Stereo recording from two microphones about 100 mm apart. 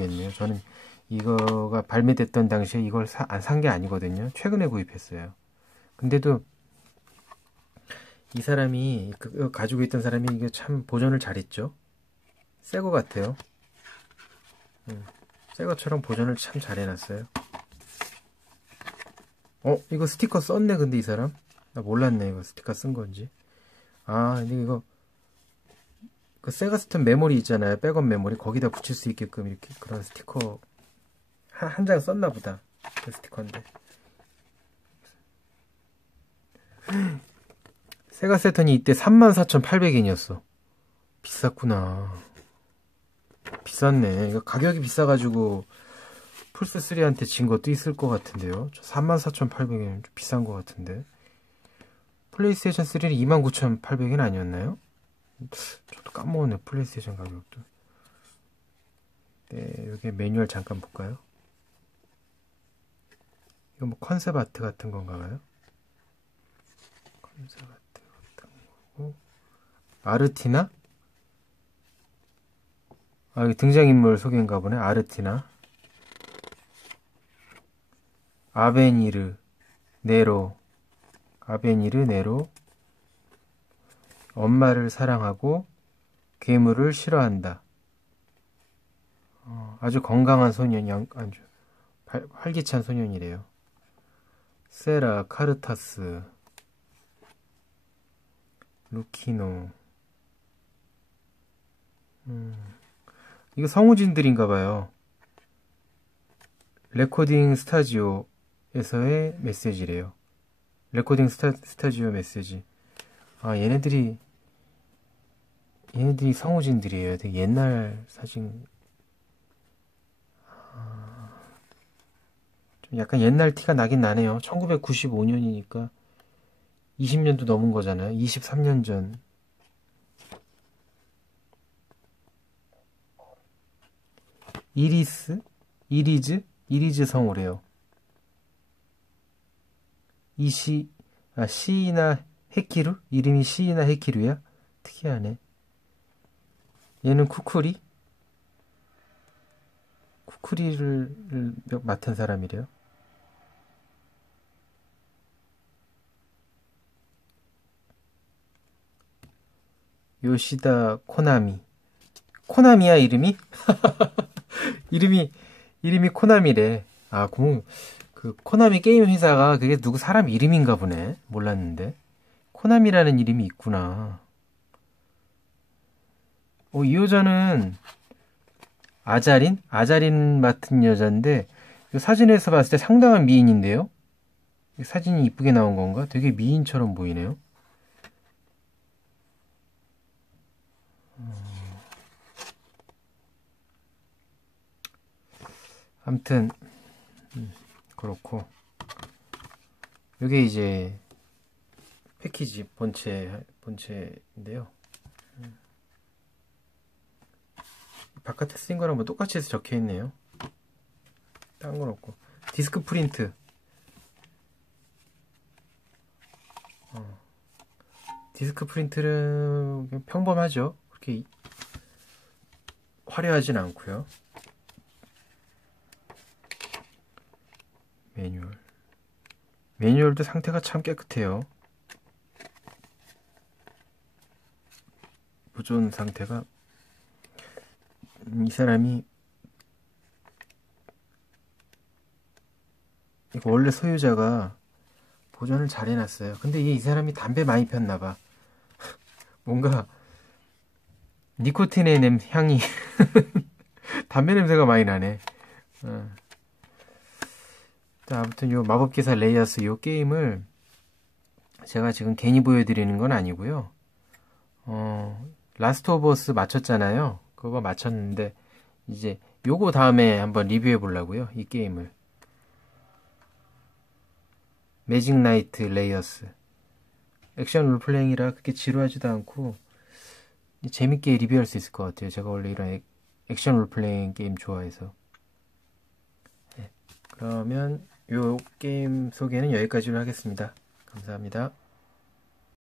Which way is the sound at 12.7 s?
25° left (ahead or behind).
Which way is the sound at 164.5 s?
50° left (ahead or behind).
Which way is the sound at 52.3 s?
30° left (ahead or behind).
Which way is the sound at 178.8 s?
20° left (ahead or behind).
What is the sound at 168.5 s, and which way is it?
Speech, 50° left (ahead or behind).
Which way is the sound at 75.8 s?
45° left (ahead or behind).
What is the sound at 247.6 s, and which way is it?
Speech, 25° left (ahead or behind).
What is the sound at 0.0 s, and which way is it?
Speech, 40° left (ahead or behind).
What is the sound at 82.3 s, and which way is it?
Speech, 35° left (ahead or behind).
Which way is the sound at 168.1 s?
45° left (ahead or behind).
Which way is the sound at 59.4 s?
20° left (ahead or behind).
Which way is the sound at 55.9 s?
20° left (ahead or behind).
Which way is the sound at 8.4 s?
15° left (ahead or behind).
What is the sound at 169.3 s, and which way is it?
Speech, 35° left (ahead or behind).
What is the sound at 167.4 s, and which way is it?
Speech, 75° left (ahead or behind).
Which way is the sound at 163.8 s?
65° left (ahead or behind).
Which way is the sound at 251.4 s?
15° left (ahead or behind).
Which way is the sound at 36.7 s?
25° left (ahead or behind).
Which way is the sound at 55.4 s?
35° left (ahead or behind).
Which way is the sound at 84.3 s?
30° left (ahead or behind).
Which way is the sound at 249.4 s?
25° left (ahead or behind).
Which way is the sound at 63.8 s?
30° left (ahead or behind).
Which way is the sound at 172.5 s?
5° left (ahead or behind).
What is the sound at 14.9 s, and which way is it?
Speech, 15° left (ahead or behind).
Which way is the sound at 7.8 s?
15° left (ahead or behind).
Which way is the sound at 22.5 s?
25° left (ahead or behind).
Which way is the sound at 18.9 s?
25° left (ahead or behind).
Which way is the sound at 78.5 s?
25° left (ahead or behind).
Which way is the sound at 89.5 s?
30° left (ahead or behind).